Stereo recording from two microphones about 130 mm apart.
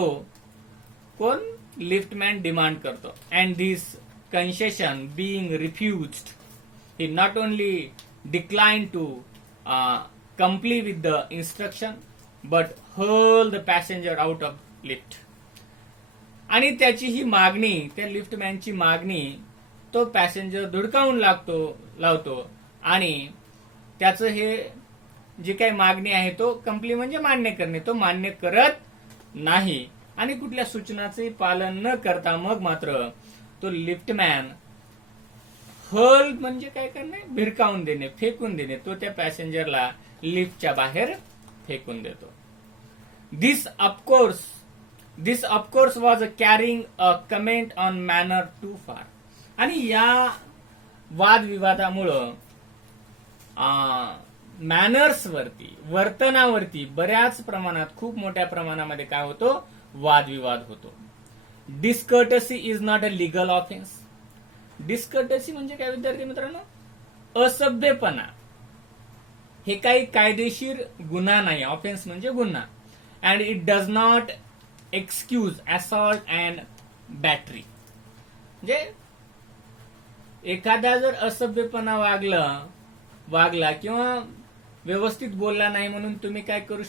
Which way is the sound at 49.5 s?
85° right.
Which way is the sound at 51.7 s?
65° right (ahead or behind).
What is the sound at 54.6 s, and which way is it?
Speech, 60° right (ahead or behind).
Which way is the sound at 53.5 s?
90° right.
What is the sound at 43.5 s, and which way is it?
Speech, 75° right (ahead or behind).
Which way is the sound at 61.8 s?
60° right (ahead or behind).